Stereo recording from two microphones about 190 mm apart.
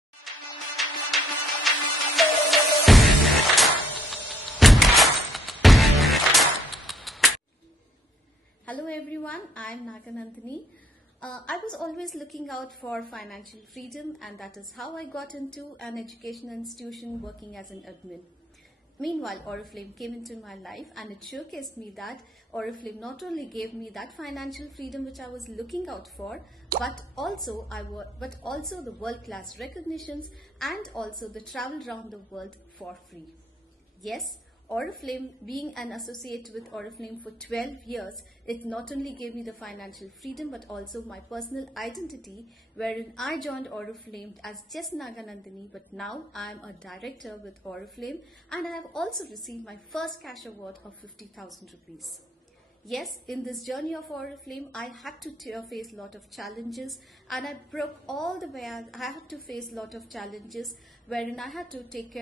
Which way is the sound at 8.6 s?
5° left (ahead or behind).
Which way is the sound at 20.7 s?
Centre (ahead or behind).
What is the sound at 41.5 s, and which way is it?
A woman's voice, centre (ahead or behind).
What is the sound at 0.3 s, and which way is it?
Music, centre (ahead or behind).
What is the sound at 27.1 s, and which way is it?
A woman's voice, centre (ahead or behind).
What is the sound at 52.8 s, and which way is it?
A woman's voice, centre (ahead or behind).